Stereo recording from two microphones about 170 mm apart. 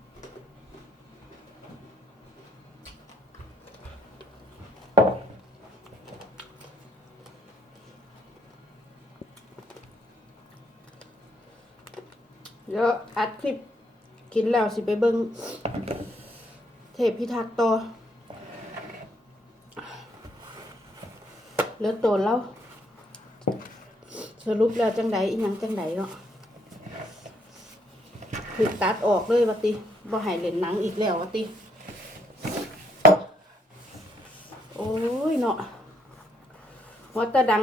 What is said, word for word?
เดี๋ยวอัดคลิปกินแล้วสิไปเบิ่งเทพพิทักษ์ต่อเหลือตัวแล้วสรุปแล้วจังไดอีหยังจังไดเนาะถูกตัดออกเลยว่าติบ่ให้เล่นหนังอีกแล้วว่าติโอ้ยเนาะว่าแต่ดัง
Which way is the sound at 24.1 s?
5° right (ahead or behind).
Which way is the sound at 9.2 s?
35° left (ahead or behind).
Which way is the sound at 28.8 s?
5° right (ahead or behind).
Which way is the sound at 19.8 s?
5° right (ahead or behind).